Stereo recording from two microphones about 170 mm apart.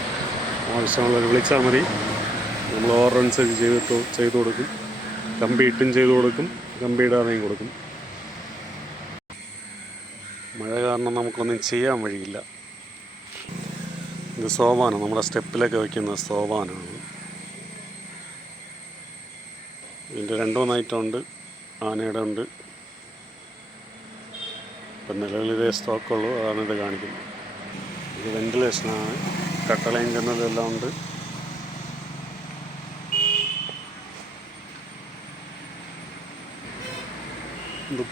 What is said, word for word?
ആവശ്യമുള്ളവർ വിളിച്ചാൽ മതി, നമ്മൾ ഓർഡർ അനുസരിച്ച് ചെയ്തിട്ട് ചെയ്തു കൊടുക്കും. കമ്പി ഇട്ടും ചെയ്തു കൊടുക്കും, കമ്പി ഇടാതെയും കൊടുക്കും. മഴ കാരണം നമുക്കൊന്നും ചെയ്യാൻ വഴിയില്ല. ഇത് സോപാനം, നമ്മുടെ സ്റ്റെപ്പിലൊക്കെ വയ്ക്കുന്ന സോപാനമാണ്. ഇതിൻ്റെ രണ്ട് മൂന്ന് ഐറ്റം ഉണ്ട്. ആനയുടെ ഉണ്ട്. ഇപ്പം നിലവിൽ ഇതേ സ്റ്റോക്കുള്ളൂ, അതാണ് ഇത് കാണിക്കുന്നത്. ഇത് വെൻറ്റിലേഷനാണ്. കട്ടളയും ജനലും എല്ലാം ഉണ്ട്. ഇത്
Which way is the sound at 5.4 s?
15° right (ahead or behind).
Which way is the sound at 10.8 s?
10° right (ahead or behind).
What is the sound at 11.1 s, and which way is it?
Speech, 25° right (ahead or behind).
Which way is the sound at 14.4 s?
5° left (ahead or behind).